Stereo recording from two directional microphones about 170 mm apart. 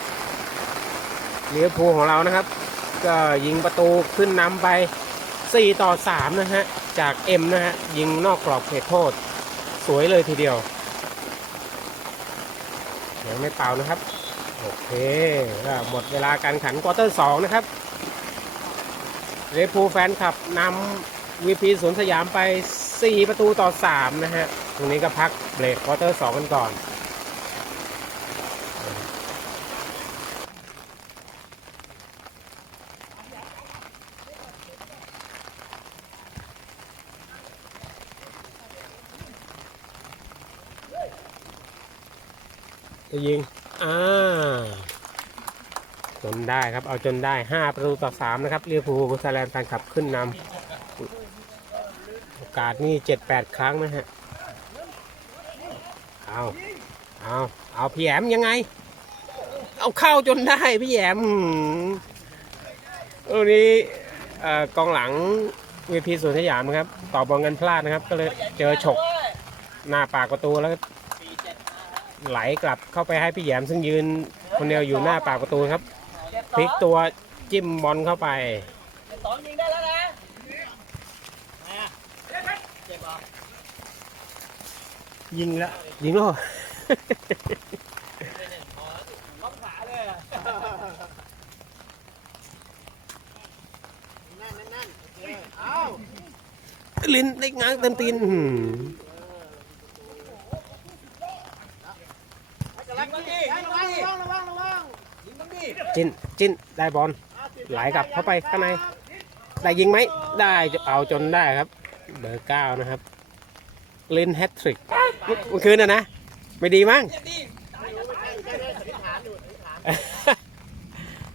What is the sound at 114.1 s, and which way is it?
Speech, 35° right (ahead or behind).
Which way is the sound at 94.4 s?
35° right (ahead or behind).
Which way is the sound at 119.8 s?
30° right (ahead or behind).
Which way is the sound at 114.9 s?
20° right (ahead or behind).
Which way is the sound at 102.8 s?
65° right (ahead or behind).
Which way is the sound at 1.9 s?
10° left (ahead or behind).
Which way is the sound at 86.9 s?
25° right (ahead or behind).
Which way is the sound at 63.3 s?
Centre (ahead or behind).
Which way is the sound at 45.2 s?
25° right (ahead or behind).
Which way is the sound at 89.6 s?
45° right (ahead or behind).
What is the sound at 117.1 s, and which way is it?
Speech, 75° right (ahead or behind).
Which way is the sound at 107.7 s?
15° right (ahead or behind).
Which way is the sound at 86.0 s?
15° right (ahead or behind).